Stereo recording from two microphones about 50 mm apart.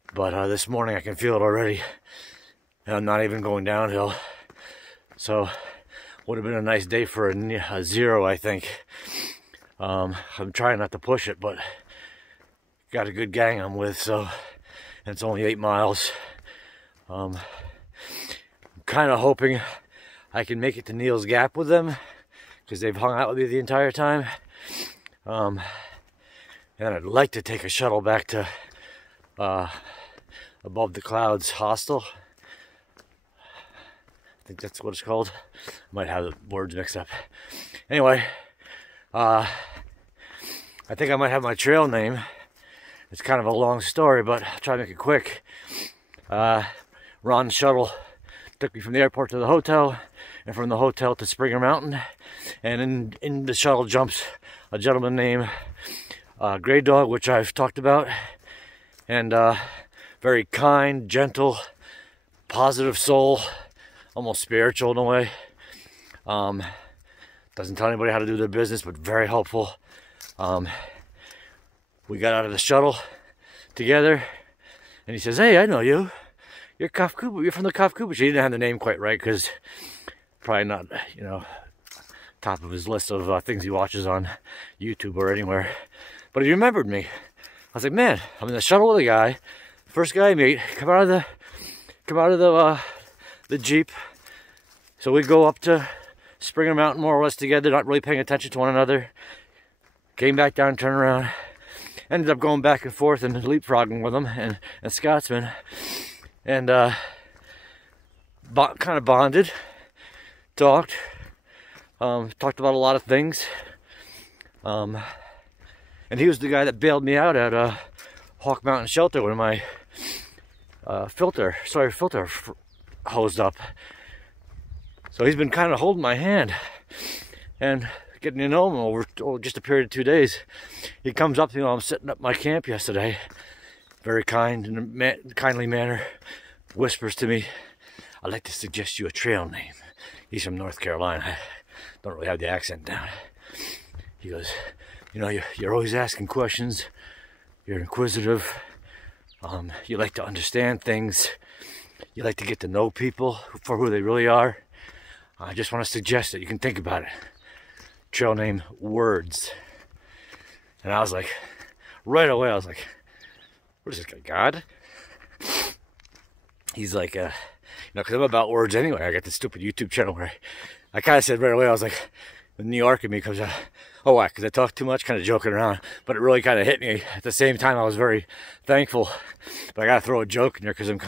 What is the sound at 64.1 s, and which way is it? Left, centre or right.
Speech, centre.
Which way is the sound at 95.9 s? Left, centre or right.
Right.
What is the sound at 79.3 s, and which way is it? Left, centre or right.
Speech, right.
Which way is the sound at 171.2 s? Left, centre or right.
Centre.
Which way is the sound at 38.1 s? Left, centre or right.
Right.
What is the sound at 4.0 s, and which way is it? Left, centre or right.
Gasp, centre.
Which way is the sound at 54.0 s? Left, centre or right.
Right.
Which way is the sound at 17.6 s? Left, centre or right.
Centre.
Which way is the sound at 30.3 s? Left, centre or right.
Centre.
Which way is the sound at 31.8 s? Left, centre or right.
Centre.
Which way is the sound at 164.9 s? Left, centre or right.
Centre.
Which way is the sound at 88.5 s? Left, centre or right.
Centre.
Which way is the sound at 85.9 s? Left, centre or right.
Right.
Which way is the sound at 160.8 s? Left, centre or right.
Centre.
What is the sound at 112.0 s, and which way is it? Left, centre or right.
Speech, right.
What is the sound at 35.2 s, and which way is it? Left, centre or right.
Speech, right.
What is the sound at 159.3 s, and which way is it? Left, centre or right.
Speech, centre.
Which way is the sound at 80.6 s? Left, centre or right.
Right.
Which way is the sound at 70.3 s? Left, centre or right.
Right.